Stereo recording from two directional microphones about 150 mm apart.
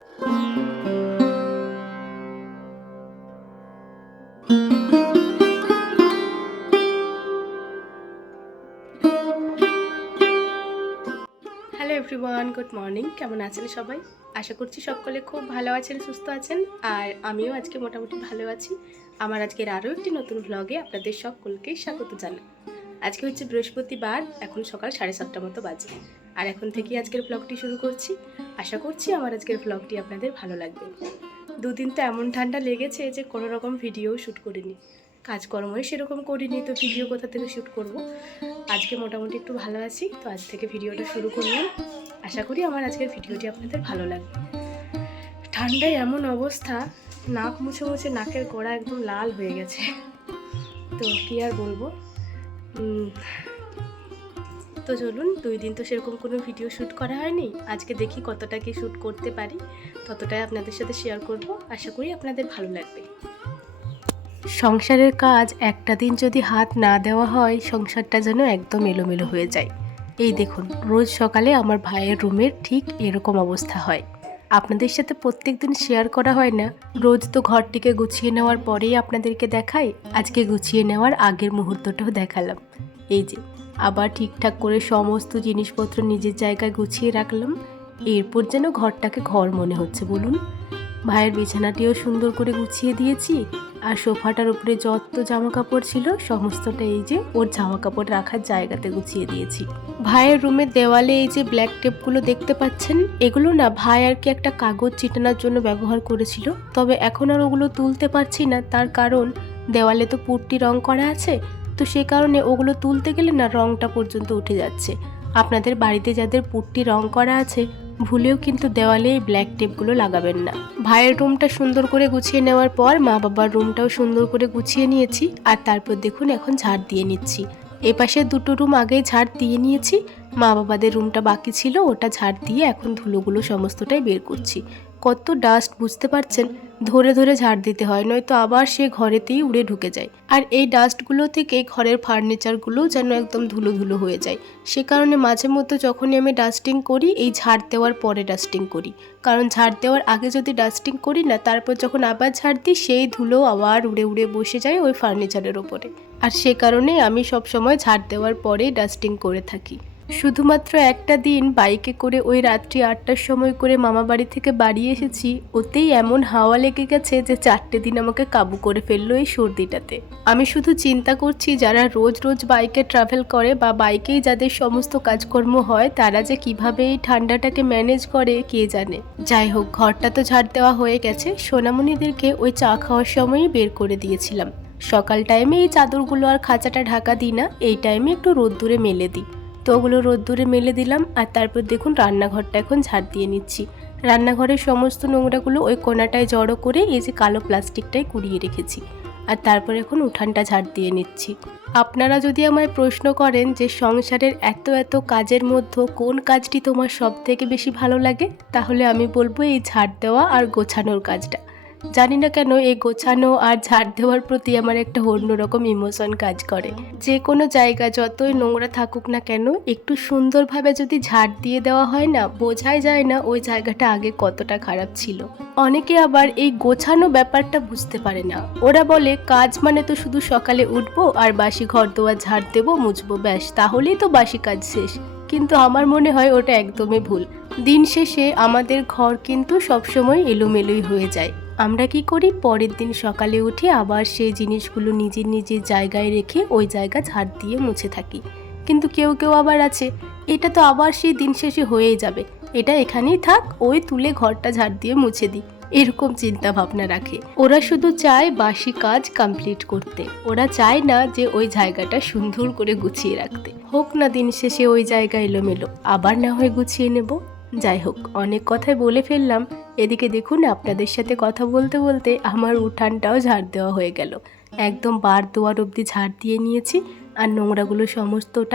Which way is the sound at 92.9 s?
25° left (ahead or behind).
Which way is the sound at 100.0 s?
30° left (ahead or behind).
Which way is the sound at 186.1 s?
25° left (ahead or behind).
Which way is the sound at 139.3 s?
20° left (ahead or behind).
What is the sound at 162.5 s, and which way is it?
A woman's voice, 30° left (ahead or behind).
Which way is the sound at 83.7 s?
25° left (ahead or behind).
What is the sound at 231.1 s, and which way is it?
Speech, 30° left (ahead or behind).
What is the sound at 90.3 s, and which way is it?
Music, centre (ahead or behind).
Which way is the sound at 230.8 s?
45° left (ahead or behind).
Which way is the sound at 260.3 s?
30° left (ahead or behind).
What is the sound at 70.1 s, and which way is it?
A woman's voice, 25° left (ahead or behind).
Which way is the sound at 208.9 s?
25° left (ahead or behind).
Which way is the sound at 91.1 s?
25° left (ahead or behind).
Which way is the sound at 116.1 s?
20° left (ahead or behind).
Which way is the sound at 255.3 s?
25° left (ahead or behind).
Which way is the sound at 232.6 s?
25° left (ahead or behind).